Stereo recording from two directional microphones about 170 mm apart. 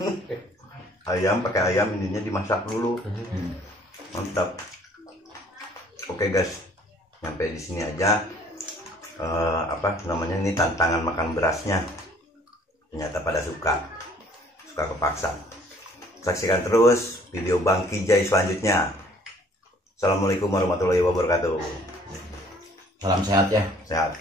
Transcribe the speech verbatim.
Ayam pakai ayam, ininya dimasak dulu. Hmm. Mantap. Oke guys, sampai di sini aja. Uh, apa namanya ini tantangan makan berasnya. Ternyata pada suka, suka kepaksa. Saksikan terus video Bang Kijai selanjutnya. Assalamualaikum warahmatullahi wabarakatuh. Salam sehat ya. Sehat.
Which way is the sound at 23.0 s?
25° right (ahead or behind).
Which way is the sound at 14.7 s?
15° left (ahead or behind).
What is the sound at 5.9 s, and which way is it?
Speech, 20° left (ahead or behind).